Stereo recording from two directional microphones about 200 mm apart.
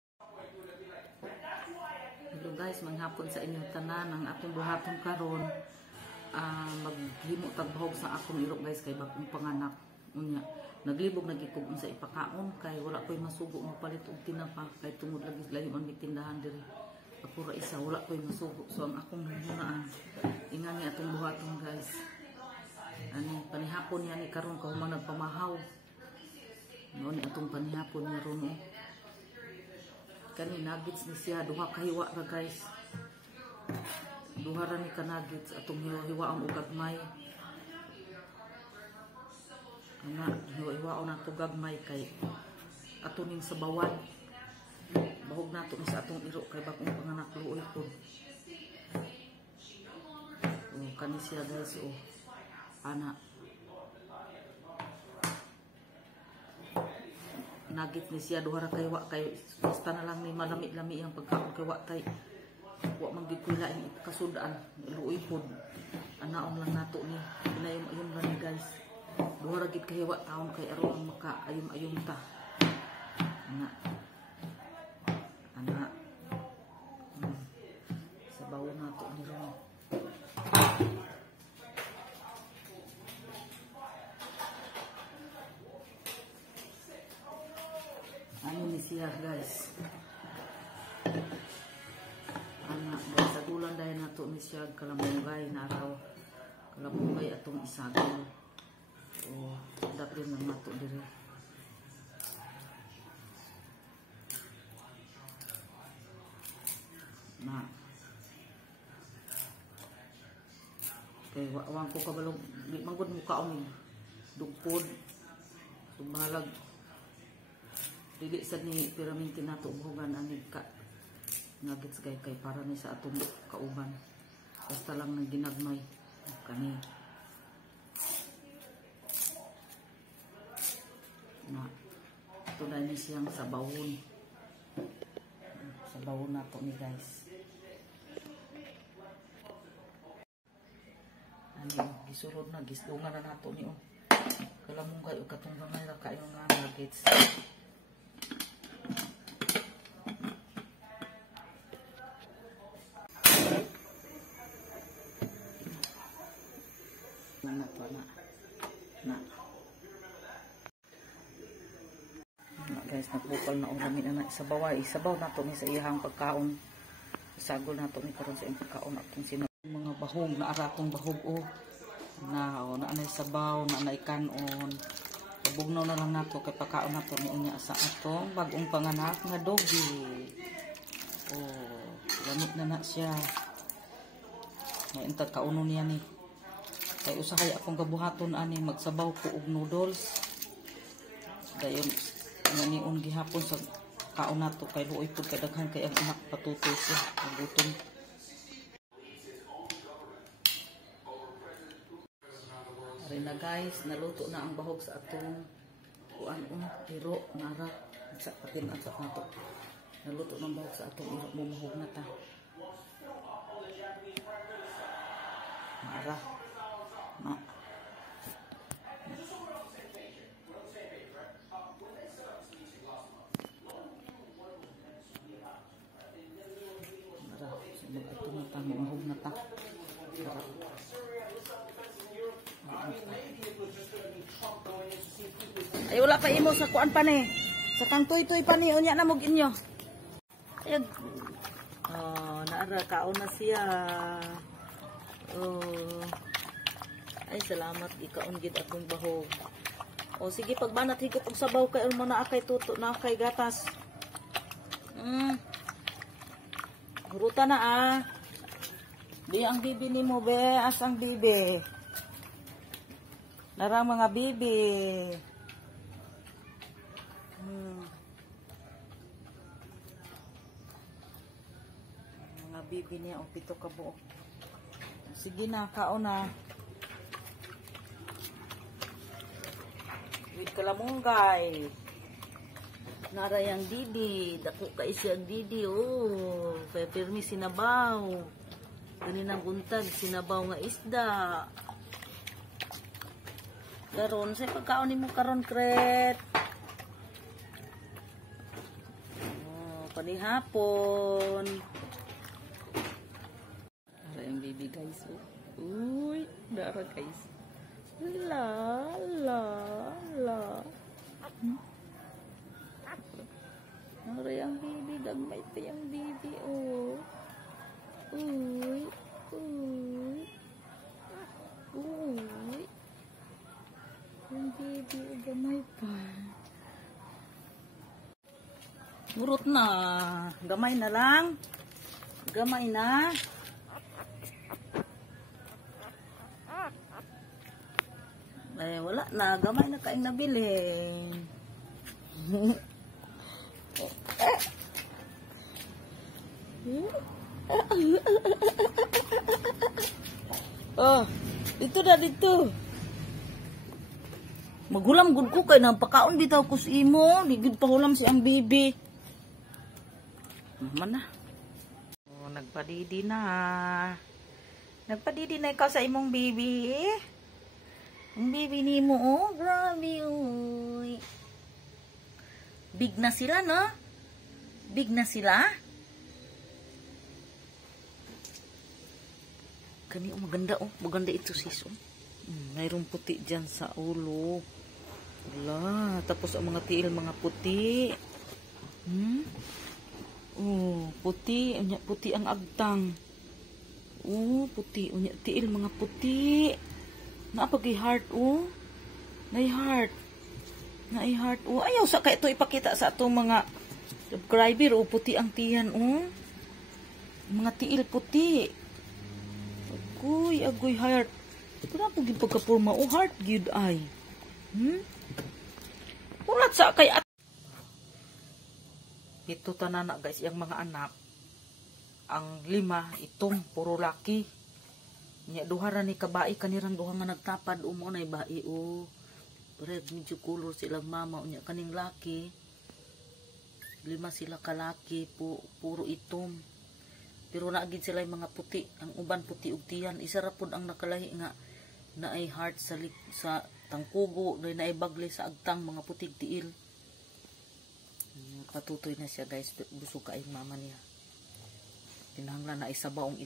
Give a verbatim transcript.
Hello guys, manghapon sa inyo tanan. Ang akong buhaton karon uh, maghimo tagbahog sa akong iro guys kay bagong panganak. Unya, naglibog nagikog sa ipakaon kay wala ko'y masugo mo palit og tinapa kay tungod lagi layo man mitindahan diri. Ako ra isa wala ko'y masugo. So ang akong hunaan ingani atong buhaton guys. Ani panihapon niya ni karon ko man nagpamahaw. Mo ni atong panihapon niya ron oh. Kani nuggets ni siya duha ka hiwa ra guys. Duha ra ni ka nuggets atong hiwa ang ugagmay. Ana hiwa on ato gagmay kay ato ning sabawan. Bahog nato ni sa atong iro kay bagong panganak luoy pod. Oh kani siya guys oh. Ana nugget ni siya duha ra kay wa kay basta na lang ni malami-lami ang pagkaon kay wa tay wa man gid ko lain kasud-an luoy pod anaon lang nato ni pinayom-ayom ra ni guys duha ra gid kay wa taon kay aron maka ayom-ayom ta ana ana hmm. sabaw nato ni ron ano ni siya guys anak sa gulan dahil nato ni siya kalamungay na araw kalamungay atong isagol o dapat na nato diri na kay wawang ko kabalong manggod mukaon dugpod sumalag dili sad ni piraminti nato buhogan ani ka nuggets kay kay para ni sa atong kauban basta lang nang ginagmay kani na ito na ni siyang sabawon sabawon nato ni guys ano gisulod na gisdungan na nato ni oh kalamong kayo katong gamay ra kayo nga nuggets na to na na na guys nagbukal na uramin na isabaw isabaw nato ni sa iyang pagkaon isagol nato ni karon sa iyang pagkaon atong sino mga bahog na aratong bahog oh na oh na anay sabaw na anay kanon bugnaw na lang nato kay pagkaon nato ni unya sa atong bagong panganak nga dogi oh lamit na na siya may intag kauno niya ni kay usa kay akong gabuhaton ani magsabaw ko og noodles dayon ngani gihapon sa kaon nato kay luoy pud kay daghan kay ang anak patutoy siya gutom ari na guys naluto na ang bahog sa atong kuan um iro nara sa patin at sa nato naluto ng bahog sa atong iro mo mahog na ta nara na nara sunod ito na ta mahog na ta nara ay wala pa imo sa kuan pa ni sa kang tuy-tuy pa ni unya na mog inyo Ayag. Oh, naara kaon na siya. Oh. Ay salamat ikaon gid akong bahog. Oh sige pagbanat higop og sabaw kay mo na akay tuto na kay gatas. Mm. Huruta na ah. Di ang bibi ni mo be, as ang bibi. Narang mga bibi. Hmm. Mga bibi niya o pito ka buo. Sige na, kaon na. With kalamunggay. Narayang didi, dako kay siya didi, oh, kaya pirmi sinabaw. Kaninang untag, sinabaw nga isda. Karon, say pagkaon mo karon kret. Oh, panihapon. Narayang bibi guys, oh. Uy, dara guys. La, la, la. Hmm? Narayang bibi, gagmay pa yung bibi, oh. Uy, uy, uy. Yung bibi, oh, gamay pa. Murot na. Gamay na lang. Gamay na. Eh, wala na. Gamay na kaing nabili. Oh, dito na dito. Magulam gud ko kay nang pakaon bitaw ko sa imo, di gud pahulam si ang bibi. Naman na. Oh, nagpadidi na. Nagpadidi na ikaw sa imong bibi. Ang bibi nimo, oh, grabe oy. Big na sila, no? Big na sila. Kani, oh, maganda, oh. Maganda ito, sis, oh. Hmm, mayroong puti dyan sa ulo. Wala. Tapos, ang mga tiil, mga puti. Hmm? Oh, puti. Unya, puti ang agtang. Oh, puti. Unya, tiil, mga puti. Naapagay heart, oh. Nay heart. Nay heart, oh. Ayaw, sa ka ito ipakita sa itong mga subscriber, oh. Puti ang tiyan, oh. Mga tiil, puti. Agoy, agoy heart. Wala po gid pagkapurma o heart gid ay. Hmm? Ulat sa kay at ito tanana guys, yung mga anak. Ang lima itong puro laki. Nya duha ra ni kabae kanirang duha nga nagtapad umo nay bae o. Red medyo color silang mama nya kaning laki. Lima sila kalaki po, puro itom. Pero naagid sila yung mga puti. Ang uban puti ug tiyan. Isa ra pud ang nakalahi nga na ay heart sa, sa tangkugo. Na ay bagli sa agtang mga putig tiil. Patutoy na siya guys. Busog ka yung mama niya. Pinahanglan na isabaong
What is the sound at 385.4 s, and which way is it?
A woman's voice, 10° left (ahead or behind).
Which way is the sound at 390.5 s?
Centre (ahead or behind).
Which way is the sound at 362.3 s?
Centre (ahead or behind).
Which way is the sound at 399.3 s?
5° left (ahead or behind).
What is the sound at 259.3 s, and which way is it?
Speech, 25° left (ahead or behind).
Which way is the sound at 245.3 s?
5° left (ahead or behind).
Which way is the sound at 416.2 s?
10° left (ahead or behind).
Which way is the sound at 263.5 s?
10° left (ahead or behind).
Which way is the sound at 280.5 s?
15° left (ahead or behind).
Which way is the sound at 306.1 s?
5° right (ahead or behind).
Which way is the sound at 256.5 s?
Centre (ahead or behind).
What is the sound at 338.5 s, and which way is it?
Speech, 10° left (ahead or behind).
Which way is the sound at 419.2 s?
5° left (ahead or behind).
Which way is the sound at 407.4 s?
5° left (ahead or behind).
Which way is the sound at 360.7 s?
10° right (ahead or behind).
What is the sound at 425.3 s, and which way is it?
Speech, 5° left (ahead or behind).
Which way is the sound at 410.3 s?
5° left (ahead or behind).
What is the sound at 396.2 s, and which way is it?
A woman's voice, 5° left (ahead or behind).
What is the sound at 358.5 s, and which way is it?
Speech, centre (ahead or behind).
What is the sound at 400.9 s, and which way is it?
A woman's voice, 10° left (ahead or behind).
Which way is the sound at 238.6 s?
15° left (ahead or behind).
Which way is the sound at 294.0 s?
Centre (ahead or behind).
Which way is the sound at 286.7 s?
Centre (ahead or behind).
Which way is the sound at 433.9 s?
Centre (ahead or behind).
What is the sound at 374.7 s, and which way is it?
A woman's voice, 10° left (ahead or behind).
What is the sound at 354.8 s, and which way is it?
Speech, 10° left (ahead or behind).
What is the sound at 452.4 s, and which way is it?
A woman's voice, 5° left (ahead or behind).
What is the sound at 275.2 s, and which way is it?
Speech, 15° left (ahead or behind).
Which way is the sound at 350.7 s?
25° left (ahead or behind).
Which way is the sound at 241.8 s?
5° left (ahead or behind).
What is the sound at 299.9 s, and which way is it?
Speech, 10° left (ahead or behind).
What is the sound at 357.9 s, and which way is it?
A woman's voice, 15° left (ahead or behind).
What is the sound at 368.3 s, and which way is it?
A woman's voice, 10° left (ahead or behind).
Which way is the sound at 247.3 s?
Centre (ahead or behind).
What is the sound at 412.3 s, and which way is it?
Speech, 15° left (ahead or behind).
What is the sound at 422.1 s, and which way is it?
Speech, 5° left (ahead or behind).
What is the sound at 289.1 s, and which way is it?
Speech, 10° left (ahead or behind).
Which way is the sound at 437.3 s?
Centre (ahead or behind).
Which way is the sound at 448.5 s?
10° left (ahead or behind).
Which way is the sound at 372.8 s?
10° left (ahead or behind).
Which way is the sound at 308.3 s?
5° right (ahead or behind).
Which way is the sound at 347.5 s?
25° left (ahead or behind).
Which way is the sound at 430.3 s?
5° left (ahead or behind).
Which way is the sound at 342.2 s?
20° left (ahead or behind).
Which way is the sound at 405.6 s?
10° left (ahead or behind).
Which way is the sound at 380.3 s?
10° left (ahead or behind).